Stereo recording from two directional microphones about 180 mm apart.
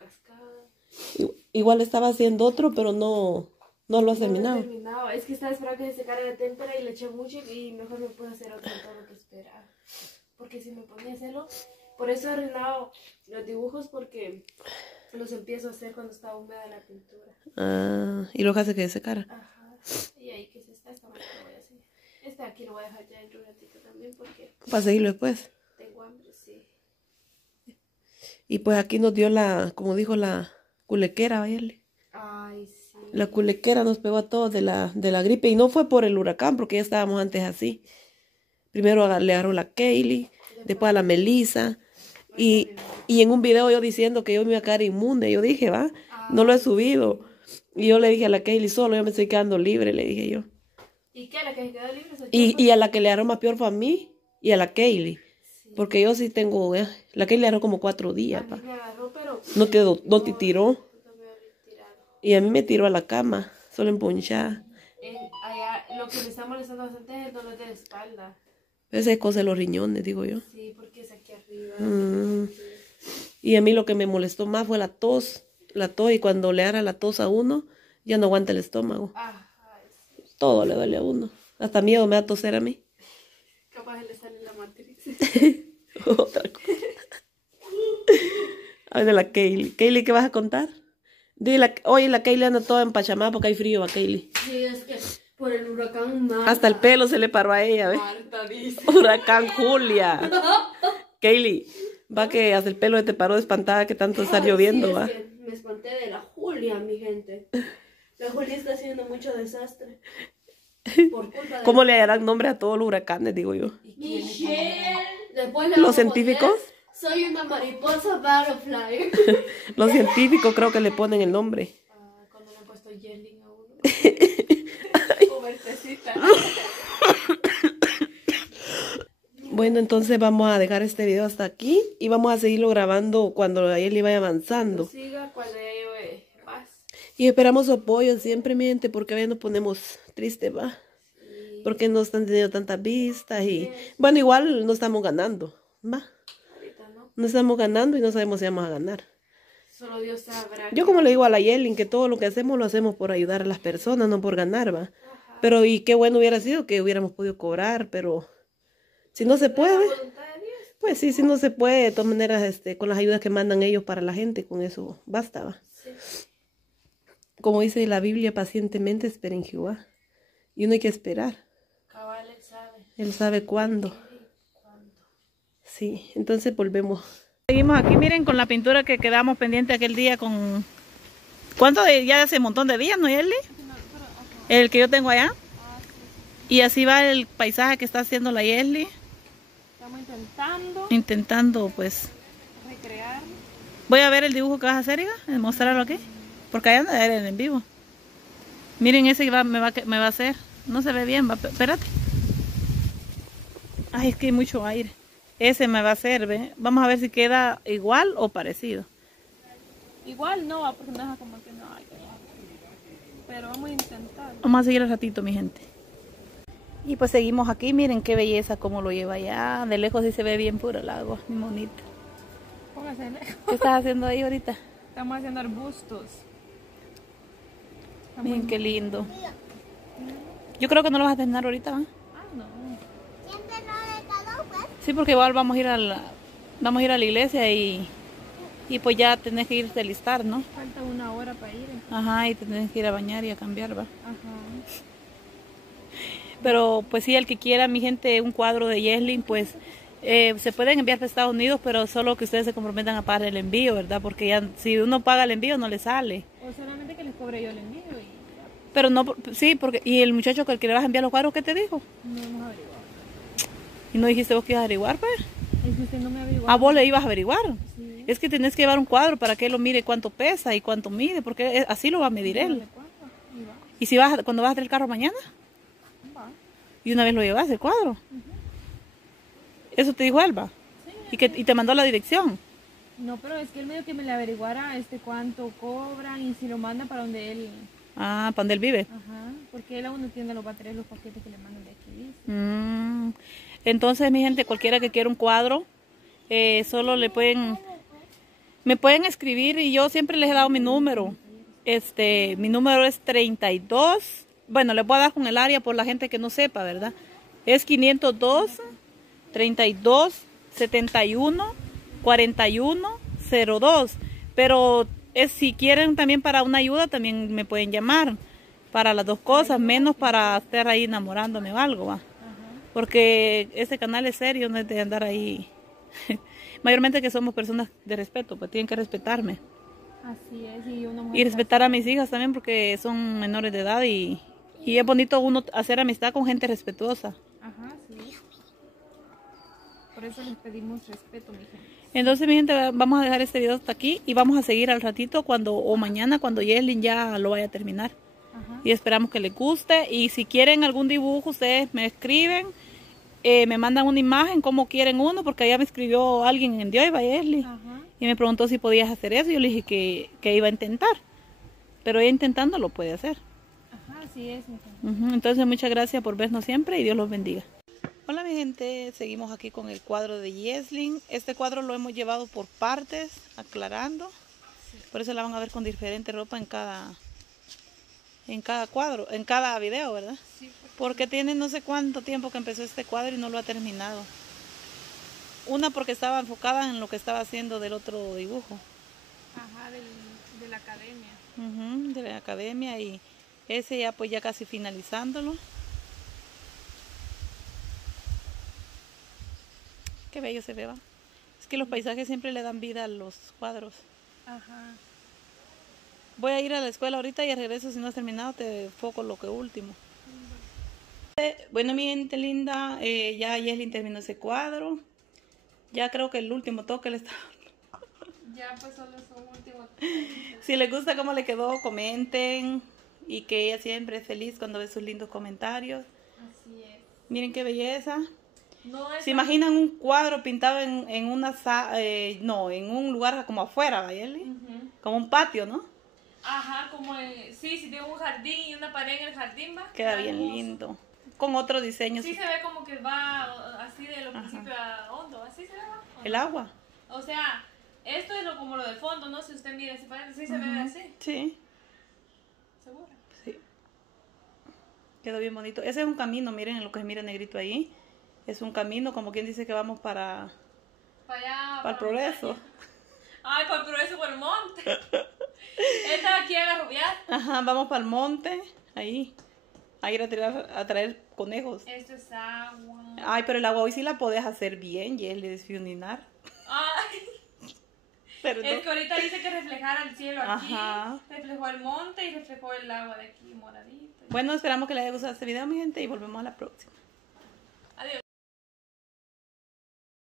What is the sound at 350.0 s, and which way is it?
Speech, 5° right (ahead or behind).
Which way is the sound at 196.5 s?
10° right (ahead or behind).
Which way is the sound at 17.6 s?
5° right (ahead or behind).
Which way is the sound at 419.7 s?
10° right (ahead or behind).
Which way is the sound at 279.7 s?
15° right (ahead or behind).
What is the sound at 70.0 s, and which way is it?
Speech, 10° right (ahead or behind).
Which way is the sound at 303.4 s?
10° right (ahead or behind).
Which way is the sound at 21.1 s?
5° right (ahead or behind).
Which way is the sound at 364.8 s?
5° right (ahead or behind).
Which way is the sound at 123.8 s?
10° right (ahead or behind).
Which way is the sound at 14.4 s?
10° right (ahead or behind).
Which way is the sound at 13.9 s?
15° right (ahead or behind).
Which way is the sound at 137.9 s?
55° left (ahead or behind).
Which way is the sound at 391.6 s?
Centre (ahead or behind).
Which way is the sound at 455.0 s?
10° right (ahead or behind).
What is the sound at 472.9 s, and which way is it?
Speech, 10° right (ahead or behind).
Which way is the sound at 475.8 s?
10° right (ahead or behind).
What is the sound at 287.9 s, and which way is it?
Speech, 15° right (ahead or behind).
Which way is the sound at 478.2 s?
Centre (ahead or behind).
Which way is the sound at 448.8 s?
5° left (ahead or behind).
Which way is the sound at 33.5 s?
20° right (ahead or behind).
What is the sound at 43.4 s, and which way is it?
Speech, 5° right (ahead or behind).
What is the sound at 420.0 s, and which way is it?
Speech, 10° right (ahead or behind).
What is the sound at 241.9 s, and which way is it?
Speech, 10° right (ahead or behind).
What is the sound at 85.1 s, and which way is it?
Speech, 10° right (ahead or behind).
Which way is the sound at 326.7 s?
15° right (ahead or behind).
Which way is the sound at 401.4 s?
Centre (ahead or behind).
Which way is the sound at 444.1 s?
5° right (ahead or behind).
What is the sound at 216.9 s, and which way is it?
Speech, 10° right (ahead or behind).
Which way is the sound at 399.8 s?
Centre (ahead or behind).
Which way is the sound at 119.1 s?
10° right (ahead or behind).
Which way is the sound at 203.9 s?
Centre (ahead or behind).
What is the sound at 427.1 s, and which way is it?
Speech, 5° right (ahead or behind).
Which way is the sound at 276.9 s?
10° right (ahead or behind).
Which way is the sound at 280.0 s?
10° right (ahead or behind).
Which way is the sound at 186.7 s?
5° right (ahead or behind).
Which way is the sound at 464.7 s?
5° right (ahead or behind).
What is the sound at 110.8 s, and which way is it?
Speech, 10° right (ahead or behind).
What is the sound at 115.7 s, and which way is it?
Speech, 15° right (ahead or behind).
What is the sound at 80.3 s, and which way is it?
Speech, 25° right (ahead or behind).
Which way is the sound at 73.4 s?
10° right (ahead or behind).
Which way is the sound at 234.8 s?
10° right (ahead or behind).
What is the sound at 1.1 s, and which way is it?
Speech, 25° right (ahead or behind).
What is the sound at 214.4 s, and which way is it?
Speech, centre (ahead or behind).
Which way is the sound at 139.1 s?
Centre (ahead or behind).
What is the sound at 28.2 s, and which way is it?
Speech, 10° right (ahead or behind).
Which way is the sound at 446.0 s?
10° right (ahead or behind).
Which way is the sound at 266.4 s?
10° right (ahead or behind).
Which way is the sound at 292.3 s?
10° right (ahead or behind).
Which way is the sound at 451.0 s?
10° right (ahead or behind).